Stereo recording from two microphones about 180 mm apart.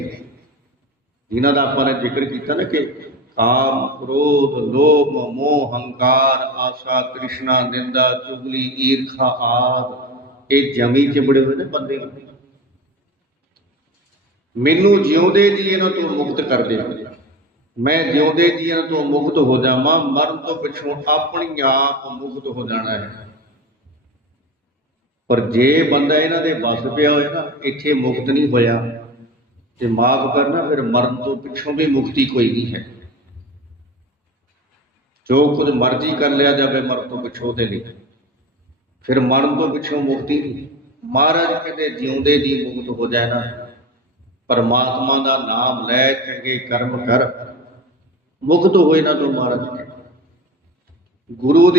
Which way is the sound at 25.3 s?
55° right (ahead or behind).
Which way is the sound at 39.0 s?
55° right (ahead or behind).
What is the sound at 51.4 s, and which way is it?
Mantra, 55° right (ahead or behind).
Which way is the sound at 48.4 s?
55° right (ahead or behind).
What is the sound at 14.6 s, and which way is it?
Mantra, 55° right (ahead or behind).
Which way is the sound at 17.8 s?
55° right (ahead or behind).